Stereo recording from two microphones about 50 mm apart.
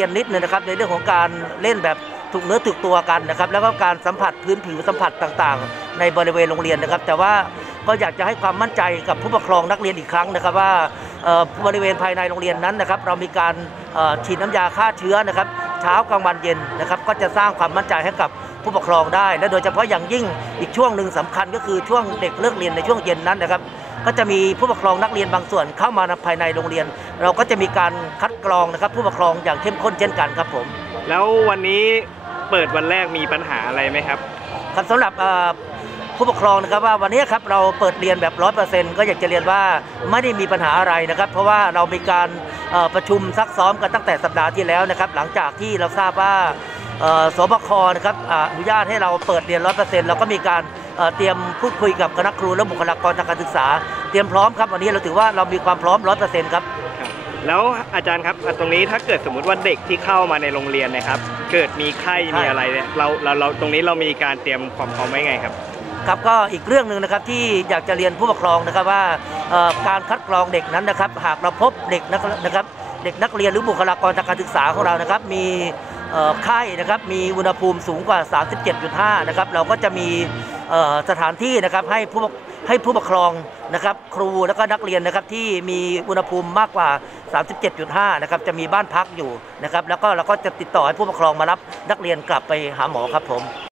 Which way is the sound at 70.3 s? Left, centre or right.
Centre.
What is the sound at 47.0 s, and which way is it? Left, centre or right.
A man's voice, centre.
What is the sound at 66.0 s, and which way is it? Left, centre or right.
A man's voice, centre.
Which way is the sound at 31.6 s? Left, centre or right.
Right.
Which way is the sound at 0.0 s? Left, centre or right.
Centre.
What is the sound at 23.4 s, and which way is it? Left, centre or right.
Speech, centre.